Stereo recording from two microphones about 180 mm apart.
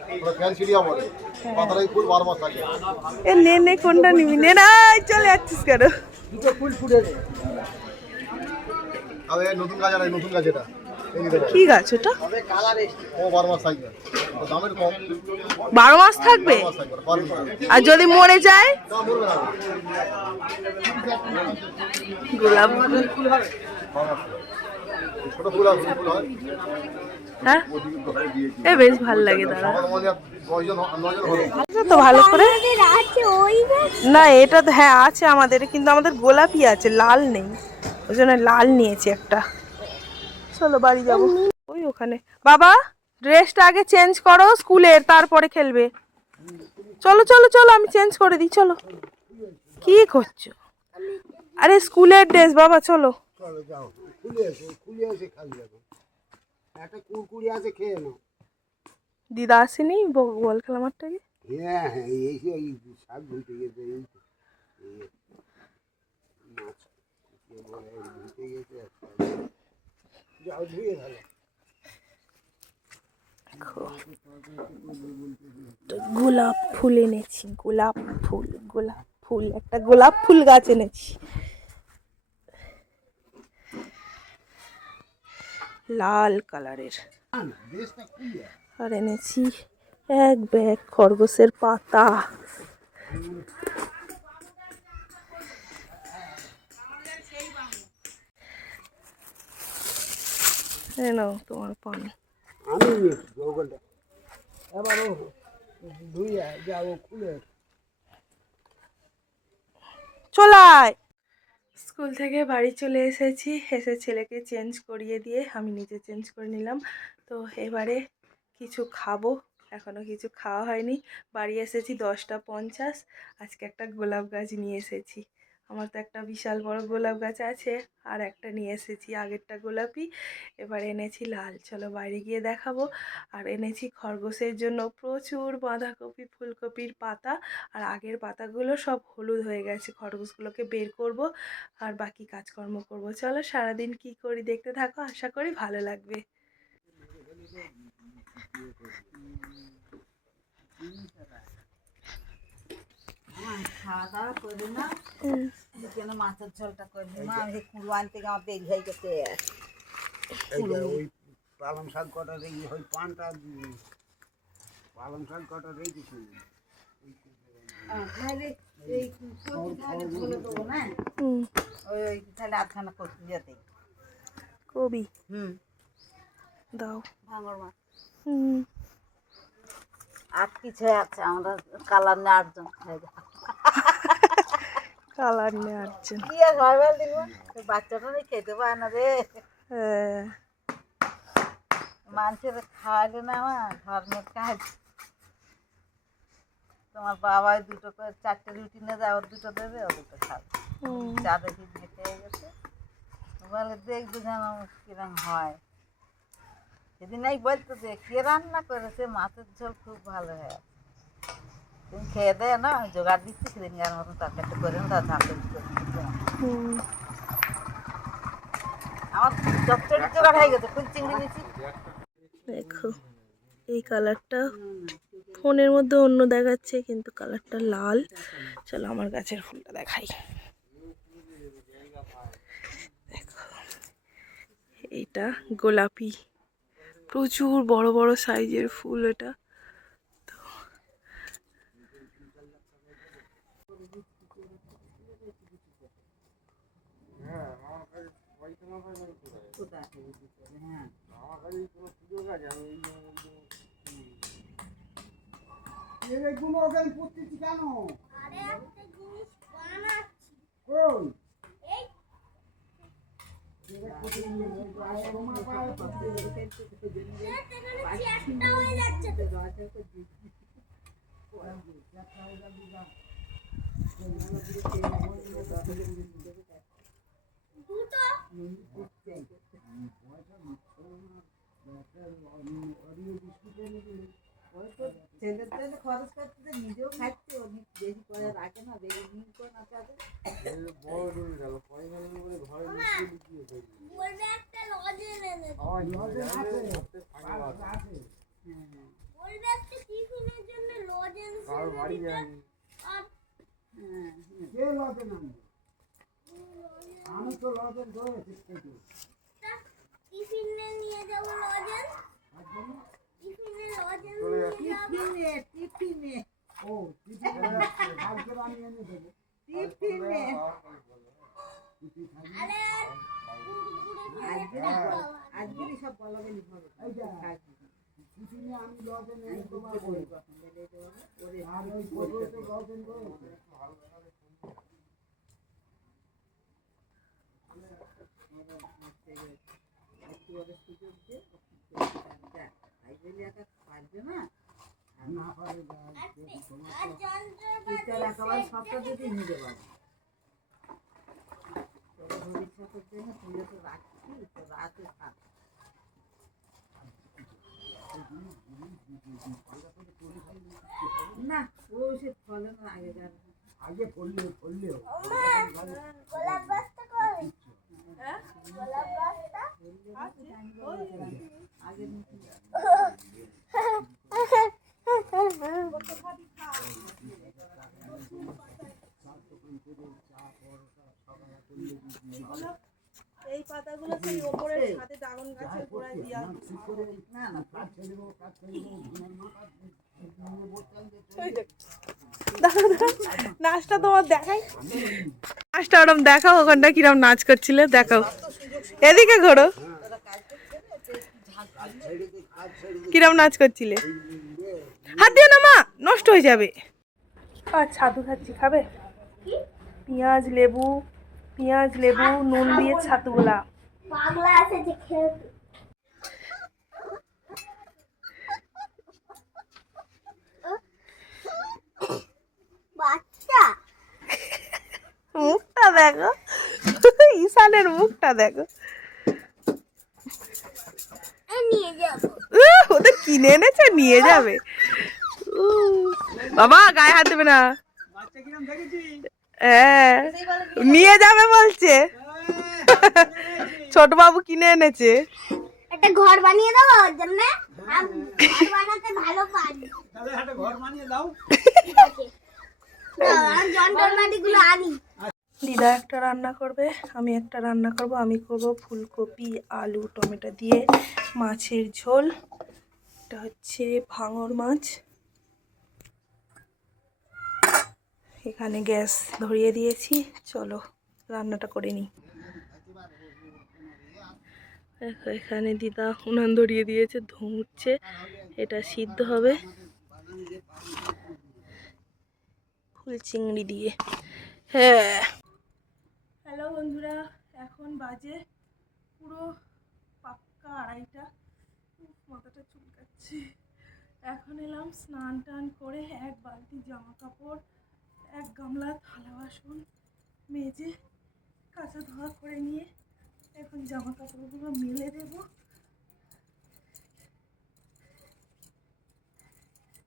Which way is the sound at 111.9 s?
Centre (ahead or behind).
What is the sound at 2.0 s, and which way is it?
A man's voice, 10° left (ahead or behind).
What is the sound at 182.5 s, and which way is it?
Speech, centre (ahead or behind).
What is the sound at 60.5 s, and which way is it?
Speech, centre (ahead or behind).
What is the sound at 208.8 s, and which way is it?
Speech, centre (ahead or behind).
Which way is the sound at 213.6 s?
5° left (ahead or behind).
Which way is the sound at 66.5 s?
10° right (ahead or behind).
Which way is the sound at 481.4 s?
15° right (ahead or behind).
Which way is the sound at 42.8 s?
10° right (ahead or behind).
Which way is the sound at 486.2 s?
10° right (ahead or behind).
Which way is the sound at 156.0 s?
50° right (ahead or behind).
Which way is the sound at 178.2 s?
10° right (ahead or behind).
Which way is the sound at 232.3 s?
10° right (ahead or behind).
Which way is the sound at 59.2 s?
15° right (ahead or behind).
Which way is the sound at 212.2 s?
30° right (ahead or behind).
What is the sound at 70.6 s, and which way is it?
Speech, 15° right (ahead or behind).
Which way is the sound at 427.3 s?
10° right (ahead or behind).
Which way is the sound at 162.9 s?
50° right (ahead or behind).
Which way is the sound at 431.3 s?
Centre (ahead or behind).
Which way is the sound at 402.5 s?
Centre (ahead or behind).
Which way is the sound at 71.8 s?
10° right (ahead or behind).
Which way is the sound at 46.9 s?
15° right (ahead or behind).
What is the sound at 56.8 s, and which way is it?
Speech, 5° right (ahead or behind).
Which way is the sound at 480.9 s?
30° right (ahead or behind).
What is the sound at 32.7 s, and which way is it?
A child's voice, 35° right (ahead or behind).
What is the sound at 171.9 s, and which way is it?
Speech, 60° right (ahead or behind).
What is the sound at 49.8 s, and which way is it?
A child's voice, 10° right (ahead or behind).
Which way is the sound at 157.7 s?
20° right (ahead or behind).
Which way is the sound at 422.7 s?
20° right (ahead or behind).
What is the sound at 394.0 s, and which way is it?
Speech, 5° right (ahead or behind).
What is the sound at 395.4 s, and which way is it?
Speech, 5° right (ahead or behind).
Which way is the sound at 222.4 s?
5° left (ahead or behind).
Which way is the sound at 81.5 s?
20° right (ahead or behind).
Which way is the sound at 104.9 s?
60° right (ahead or behind).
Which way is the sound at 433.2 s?
15° right (ahead or behind).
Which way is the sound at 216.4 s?
10° right (ahead or behind).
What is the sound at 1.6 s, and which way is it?
Speech, 10° right (ahead or behind).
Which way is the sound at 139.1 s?
5° right (ahead or behind).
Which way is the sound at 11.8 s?
20° right (ahead or behind).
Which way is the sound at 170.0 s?
10° right (ahead or behind).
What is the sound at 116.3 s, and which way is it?
Speech, 5° right (ahead or behind).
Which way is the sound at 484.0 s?
15° right (ahead or behind).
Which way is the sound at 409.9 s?
10° right (ahead or behind).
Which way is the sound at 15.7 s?
10° right (ahead or behind).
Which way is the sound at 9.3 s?
5° right (ahead or behind).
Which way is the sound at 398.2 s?
45° right (ahead or behind).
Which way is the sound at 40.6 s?
20° right (ahead or behind).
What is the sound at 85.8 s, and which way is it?
Speech, 10° right (ahead or behind).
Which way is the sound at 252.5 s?
65° right (ahead or behind).